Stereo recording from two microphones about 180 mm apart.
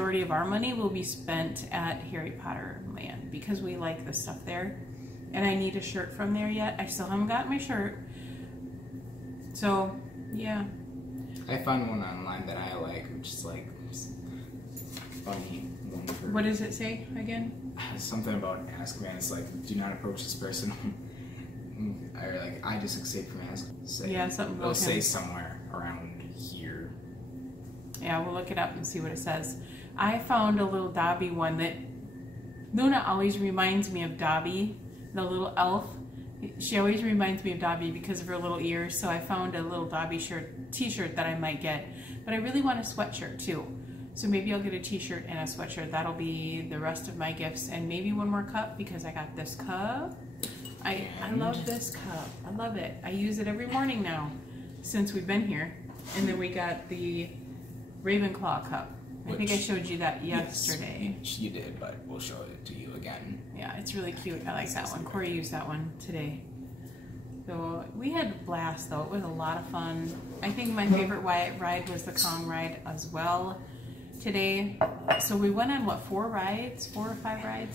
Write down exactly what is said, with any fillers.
majority of our money will be spent at Harry Potter Land because we like the stuff there. And I need a shirt from there yet. I still haven't got my shirt. So, yeah. I found one online that I like, which is like funny. What does it say again? Something about Ask Man. It's like, do not approach this person. Or like, I just escaped from Ask. Say, yeah, something about It'll him. say somewhere around here. Yeah, we'll look it up and see what it says. I found a little Dobby one that Luna always reminds me of Dobby. The little elf, she always reminds me of Dobby because of her little ears, so I found a little Dobby shirt, t-shirt that I might get. But I really want a sweatshirt too, so maybe I'll get a t-shirt and a sweatshirt. That'll be the rest of my gifts, and maybe one more cup because I got this cup. I, I love this cup. I love it. I use it every morning now since we've been here. And then we got the Ravenclaw cup. I Which, think I showed you that yesterday. Yes, you did, but we'll show it to you again. Yeah, it's really cute. I like that one. Corey used that one today. So we had a blast, though. It was a lot of fun. I think my favorite ride was the Kong ride as well today. So we went on, what, four rides? Four or five rides?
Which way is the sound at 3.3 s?
10° right (ahead or behind).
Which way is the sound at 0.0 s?
10° right (ahead or behind).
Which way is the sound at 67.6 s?
10° right (ahead or behind).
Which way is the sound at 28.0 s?
10° right (ahead or behind).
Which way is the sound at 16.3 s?
5° right (ahead or behind).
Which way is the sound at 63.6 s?
10° right (ahead or behind).